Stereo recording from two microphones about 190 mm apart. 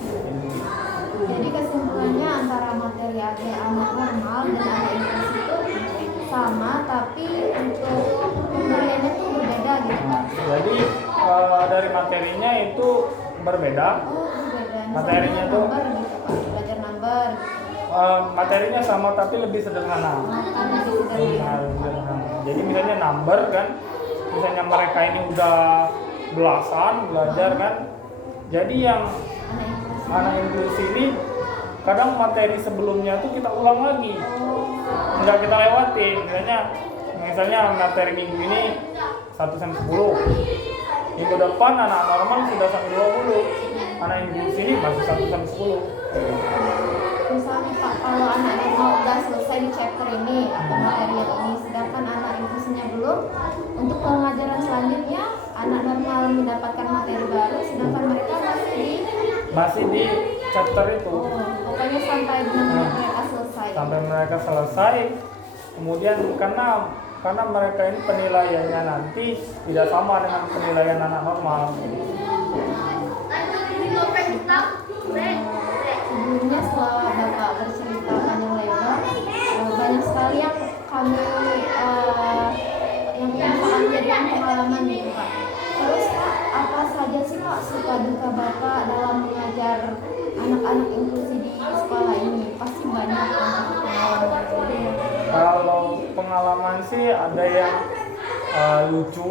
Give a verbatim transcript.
Jadi kesimpulannya antara materi anak normal dan anak intens itu sama, tapi untuk pemberiannya tuh berbeda gitu kan. Jadi uh, dari materinya itu berbeda. Oh, berbeda. Materinya tuh number, gitu, Pak. Belajar number. Uh, materinya sama tapi lebih sederhana. Makan lebih sederhana. sederhana. Jadi misalnya number kan, misalnya mereka ini udah belasan belajar kan. Jadi yang anak inklusi ini kadang materi sebelumnya tuh kita ulang lagi, nggak kita lewatin. Misalnya, misalnya materi minggu ini satu sampai sepuluh, minggu depan anak normal sudah sampai dua puluh, anak inklusi ini masih satu sampai sepuluh. Misalnya Pak, kalau anak normal udah selesai di chapter ini atau materi ini, sedangkan anak inklusinya belum, untuk pengajaran selanjutnya anak normal mendapatkan materi baru, sedangkan mereka masih di masih di chapter itu. Oh, pokoknya sampai benar-benar hmm. mereka selesai. Sampai mereka selesai. Kemudian karena karena mereka ini penilaiannya nanti tidak sama dengan penilaian anak normal. Sebelumnya setelah Bapak bercerita panjang lebar, banyak sekali yang kami uh, yang merupakan menjadikan pengalaman gitu Pak. Terus Pak, apa saja sih Pak suka duka Bapak dalam mengajar anak-anak inklusi di sekolah ini? Pasti banyak pengalaman. Kalau pengalaman sih ada yang uh, lucu.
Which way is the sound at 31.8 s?
20° right (ahead or behind).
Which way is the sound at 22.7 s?
20° right (ahead or behind).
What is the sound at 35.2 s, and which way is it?
Speech, 20° right (ahead or behind).